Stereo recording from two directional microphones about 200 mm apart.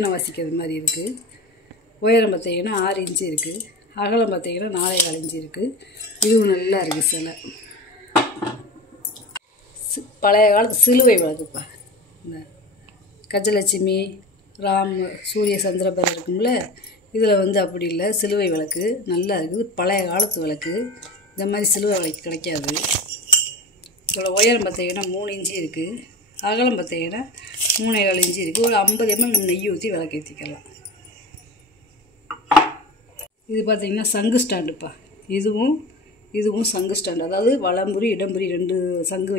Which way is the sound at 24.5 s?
60° left (ahead or behind).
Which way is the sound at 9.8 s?
45° left (ahead or behind).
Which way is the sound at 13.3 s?
55° left (ahead or behind).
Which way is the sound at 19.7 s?
50° left (ahead or behind).